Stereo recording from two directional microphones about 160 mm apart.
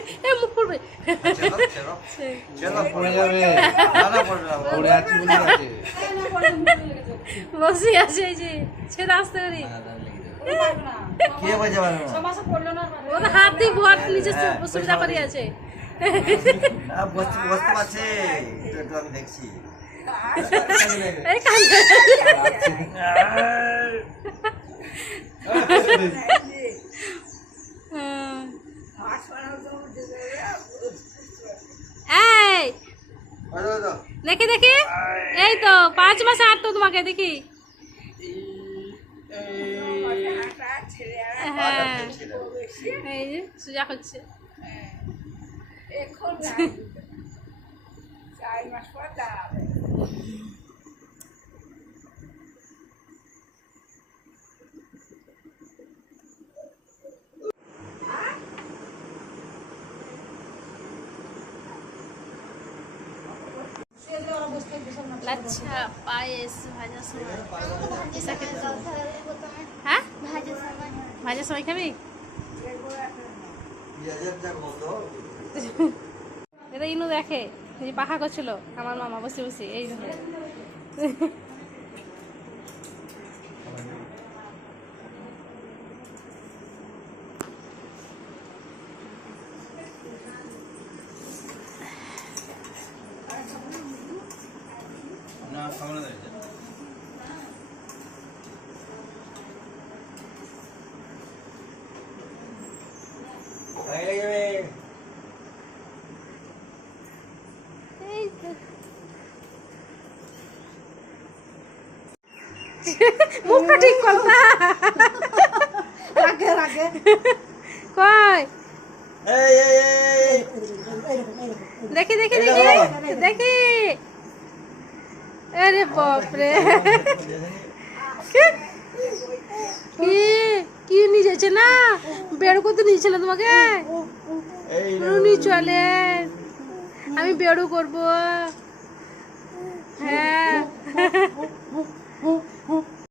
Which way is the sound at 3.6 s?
Centre (ahead or behind).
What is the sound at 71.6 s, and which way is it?
Speech, 5° right (ahead or behind).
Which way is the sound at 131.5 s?
Centre (ahead or behind).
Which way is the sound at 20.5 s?
Centre (ahead or behind).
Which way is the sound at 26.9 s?
Centre (ahead or behind).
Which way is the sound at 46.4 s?
10° right (ahead or behind).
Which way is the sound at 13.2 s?
5° right (ahead or behind).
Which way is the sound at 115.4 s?
15° right (ahead or behind).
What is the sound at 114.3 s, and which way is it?
Giggle, centre (ahead or behind).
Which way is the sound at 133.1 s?
Centre (ahead or behind).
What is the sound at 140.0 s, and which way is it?
Speech, 5° left (ahead or behind).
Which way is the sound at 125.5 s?
Centre (ahead or behind).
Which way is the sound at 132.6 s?
15° left (ahead or behind).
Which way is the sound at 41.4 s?
Centre (ahead or behind).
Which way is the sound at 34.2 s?
Centre (ahead or behind).